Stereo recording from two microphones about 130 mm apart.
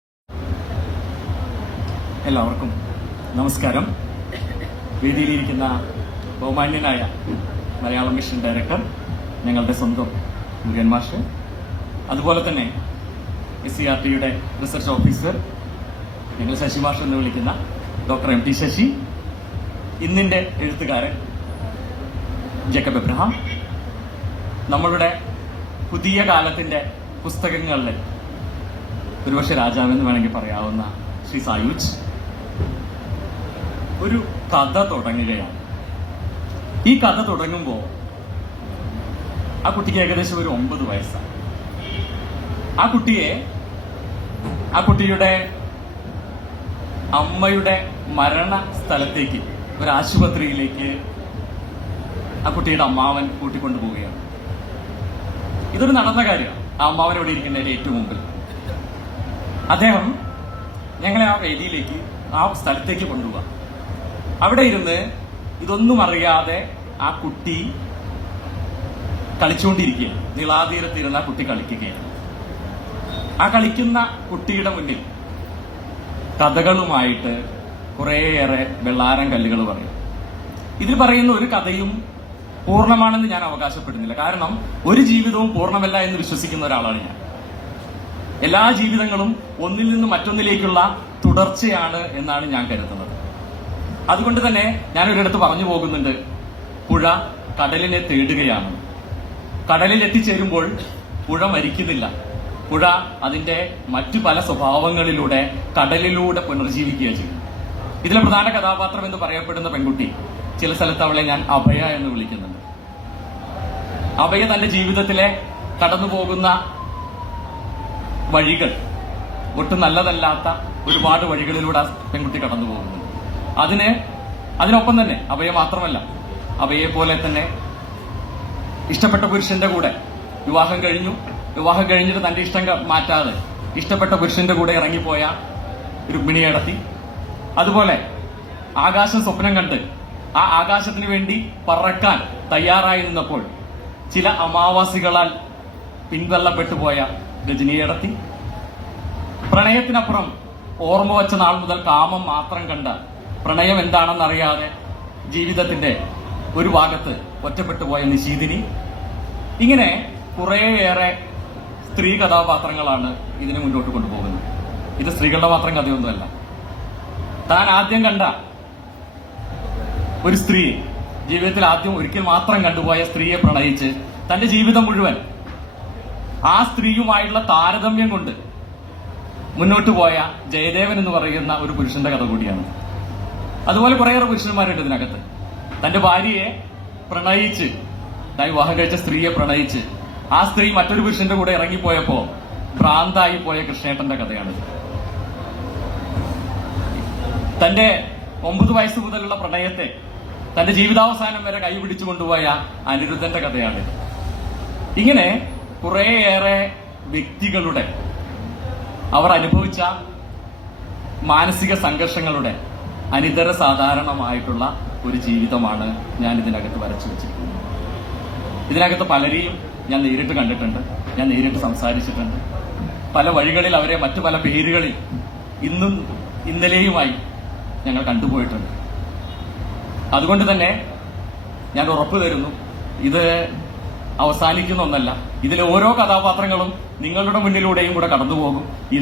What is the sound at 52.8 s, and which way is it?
A man's voice, 35° right (ahead or behind).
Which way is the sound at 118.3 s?
40° right (ahead or behind).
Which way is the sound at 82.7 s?
40° right (ahead or behind).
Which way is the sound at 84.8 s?
40° right (ahead or behind).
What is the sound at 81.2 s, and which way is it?
A man's voice, 40° right (ahead or behind).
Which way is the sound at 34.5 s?
35° right (ahead or behind).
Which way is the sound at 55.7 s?
40° right (ahead or behind).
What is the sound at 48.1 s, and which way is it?
A man's voice, 35° right (ahead or behind).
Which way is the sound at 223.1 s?
35° right (ahead or behind).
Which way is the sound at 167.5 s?
35° right (ahead or behind).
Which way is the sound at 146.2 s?
35° right (ahead or behind).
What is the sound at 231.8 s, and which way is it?
A man's voice, 35° right (ahead or behind).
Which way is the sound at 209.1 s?
35° right (ahead or behind).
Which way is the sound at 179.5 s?
35° right (ahead or behind).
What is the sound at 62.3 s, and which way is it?
A man's voice, 35° right (ahead or behind).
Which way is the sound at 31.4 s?
35° right (ahead or behind).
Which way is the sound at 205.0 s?
40° right (ahead or behind).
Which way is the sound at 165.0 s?
35° right (ahead or behind).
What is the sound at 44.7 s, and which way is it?
Speech, 35° right (ahead or behind).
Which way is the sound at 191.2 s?
40° right (ahead or behind).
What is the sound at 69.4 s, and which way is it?
A man's voice, 40° right (ahead or behind).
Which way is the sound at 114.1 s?
35° right (ahead or behind).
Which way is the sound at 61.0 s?
35° right (ahead or behind).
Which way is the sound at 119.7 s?
35° right (ahead or behind).